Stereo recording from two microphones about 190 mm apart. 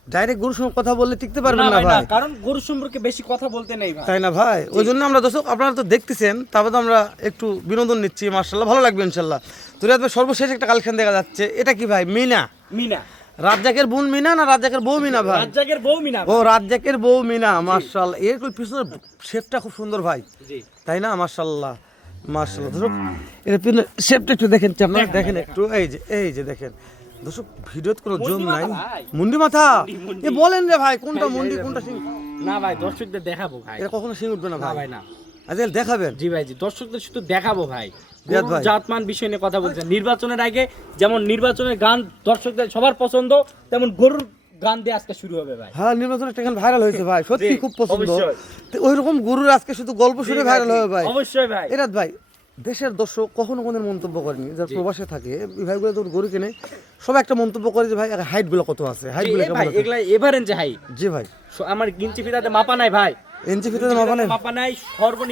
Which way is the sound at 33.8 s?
5° left (ahead or behind).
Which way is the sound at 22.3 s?
5° left (ahead or behind).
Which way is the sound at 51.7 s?
5° left (ahead or behind).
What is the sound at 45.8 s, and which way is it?
Speech, 5° left (ahead or behind).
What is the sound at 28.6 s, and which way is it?
Speech, 15° left (ahead or behind).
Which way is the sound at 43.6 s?
15° left (ahead or behind).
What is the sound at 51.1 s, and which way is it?
Speech, 10° right (ahead or behind).